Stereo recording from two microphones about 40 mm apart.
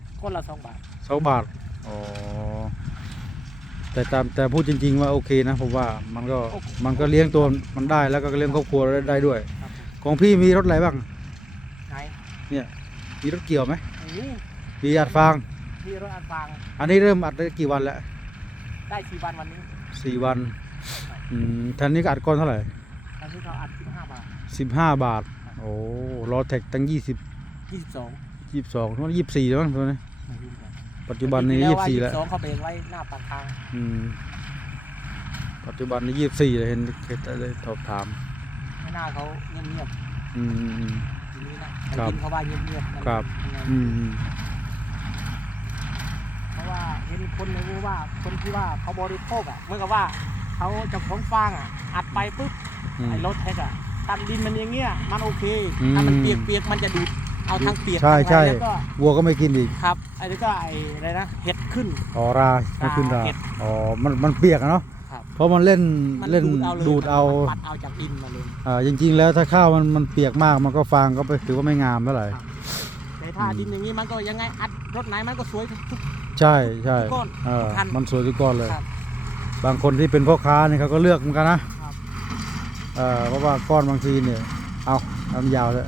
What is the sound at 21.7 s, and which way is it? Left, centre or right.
Speech, centre.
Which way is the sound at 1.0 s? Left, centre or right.
Centre.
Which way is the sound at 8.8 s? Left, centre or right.
Left.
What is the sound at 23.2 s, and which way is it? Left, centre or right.
Vehicle, right.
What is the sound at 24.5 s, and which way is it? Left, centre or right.
Speech, centre.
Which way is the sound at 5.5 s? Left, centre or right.
Centre.